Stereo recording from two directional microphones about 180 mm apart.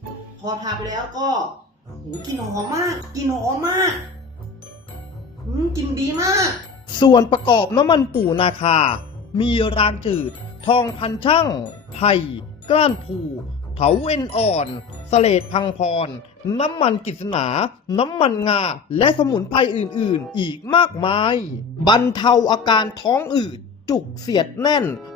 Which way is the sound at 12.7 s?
30° left (ahead or behind).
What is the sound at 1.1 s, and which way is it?
Speech, 25° right (ahead or behind).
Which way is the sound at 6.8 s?
25° left (ahead or behind).